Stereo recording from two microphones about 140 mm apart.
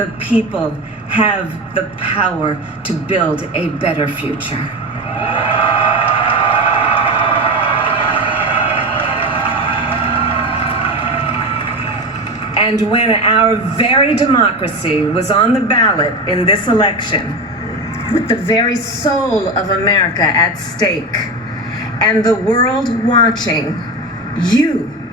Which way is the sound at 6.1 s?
10° right (ahead or behind).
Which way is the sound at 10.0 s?
45° left (ahead or behind).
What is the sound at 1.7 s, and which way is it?
Speech, 10° right (ahead or behind).